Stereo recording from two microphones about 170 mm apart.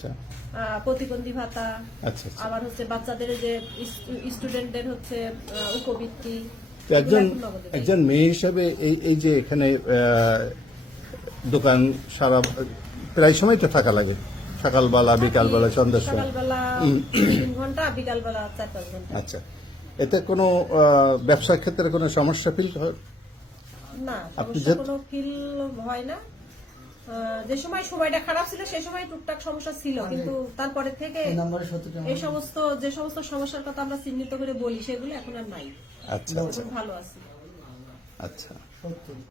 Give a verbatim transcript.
প্রতিবন্ধী ভাতা, আবার হচ্ছে বাচ্চাদের যে স্টুডেন্টদের হচ্ছে উপবৃত্তি। একজন একজন মেয়ে হিসাবে এই এই যে এখানে দোকান সারা প্রায় সময় তো থাকা লাগে, সকালবেলা বিকালবেলা সন্ধ্যার সময়, সকালবেলা তিন ঘন্টা বিকালবেলা চার পাঁচ ঘন্টা। আচ্ছা, এতে কোনো ব্যবসার ক্ষেত্রে কোনো সমস্যা ফিল হয় না? কোনো ফিল হয় না। যে সময় সময়টা খারাপ ছিল সে সময় টুকটাক সমস্যা ছিল, কিন্তু তারপরে থেকে এই সমস্ত যে সমস্ত সমস্যার কথা আমরা চিহ্নিত করে বলি সেগুলো এখন আর নাই। আচ্ছা, ভালো আছে। আচ্ছা।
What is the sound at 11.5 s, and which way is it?
A man's voice, 30° left (ahead or behind).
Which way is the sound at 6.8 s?
35° left (ahead or behind).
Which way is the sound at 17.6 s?
10° left (ahead or behind).